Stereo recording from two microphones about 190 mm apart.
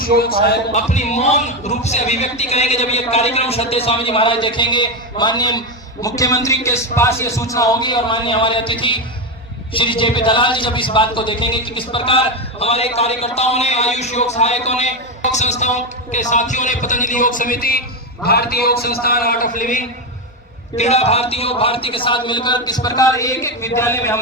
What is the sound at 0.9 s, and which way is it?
A man's voice, 35° left (ahead or behind).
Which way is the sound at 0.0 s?
50° left (ahead or behind).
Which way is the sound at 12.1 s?
30° left (ahead or behind).